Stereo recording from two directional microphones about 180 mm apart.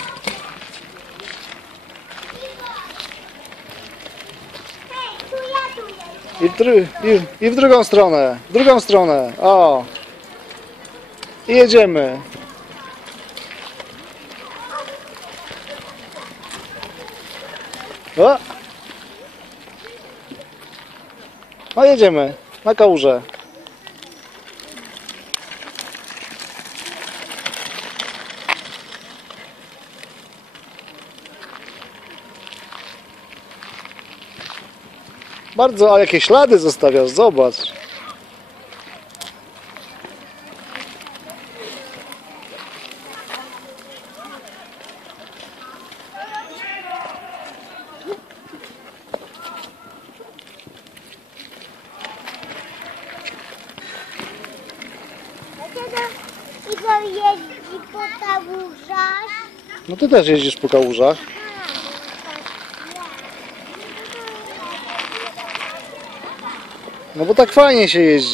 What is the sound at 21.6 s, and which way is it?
Speech, 5° right (ahead or behind).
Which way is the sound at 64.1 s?
5° left (ahead or behind).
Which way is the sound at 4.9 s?
5° right (ahead or behind).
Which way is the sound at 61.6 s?
5° right (ahead or behind).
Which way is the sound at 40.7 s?
5° right (ahead or behind).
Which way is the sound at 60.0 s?
5° left (ahead or behind).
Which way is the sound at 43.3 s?
10° left (ahead or behind).